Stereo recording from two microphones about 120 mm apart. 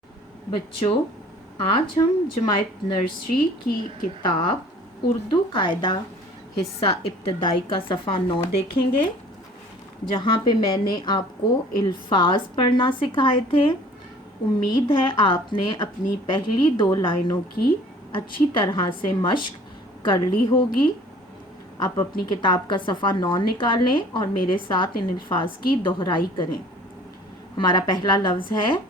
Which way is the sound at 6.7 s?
55° left (ahead or behind).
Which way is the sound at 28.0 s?
40° left (ahead or behind).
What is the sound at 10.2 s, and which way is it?
A woman's voice, 40° left (ahead or behind).